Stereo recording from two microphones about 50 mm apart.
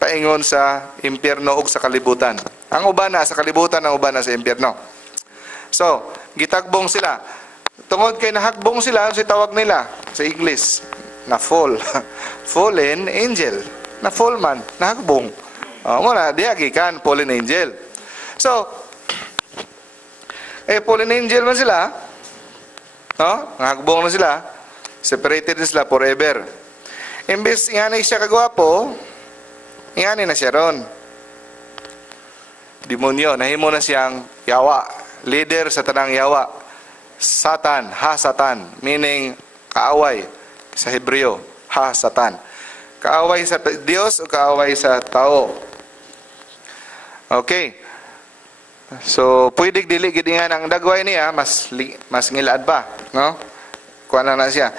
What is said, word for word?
paingon sa impyerno ug sa kalibutan. Ang ubana sa kalibutan, ang ubana sa impyerno. So, gitagbong sila. Tungod kay nahakbong sila, si tawag nila sa English na fall. Fallen angel. Na fall man, nahakbong. O, muna, dihagikan, fallen angel. So, eh, fallen angel man sila. No? Nahakbong na sila. Separated na sila forever. Imbes ingani siya kagwapo, ingani na siya ron. Demonyo, nahimo na siyang yawa. Leader sa tanang yawa. Satan, ha-satan. Meaning, kaaway sa Hebreo. Ha-satan. Kaaway sa Diyos o kaaway sa tao. Okay. So, pwede dili gid nga ang dagway niya, mas, mas ngilad pa. No? Kuha na na siya.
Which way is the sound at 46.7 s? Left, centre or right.
Left.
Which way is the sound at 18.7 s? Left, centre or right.
Left.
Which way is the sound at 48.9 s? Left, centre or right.
Left.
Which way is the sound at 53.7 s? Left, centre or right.
Left.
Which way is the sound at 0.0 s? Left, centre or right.
Left.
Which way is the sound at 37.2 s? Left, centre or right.
Left.